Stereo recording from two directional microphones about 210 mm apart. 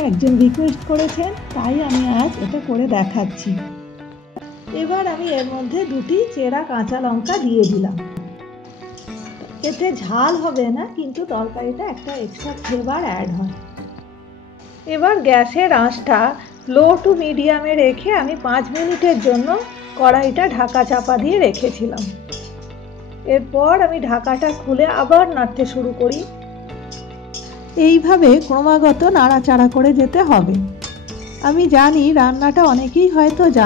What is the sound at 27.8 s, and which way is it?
A woman's voice, 45° left (ahead or behind).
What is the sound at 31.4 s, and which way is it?
A woman's voice, 45° left (ahead or behind).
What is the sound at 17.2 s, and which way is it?
A woman's voice, centre (ahead or behind).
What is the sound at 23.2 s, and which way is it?
A woman's voice, centre (ahead or behind).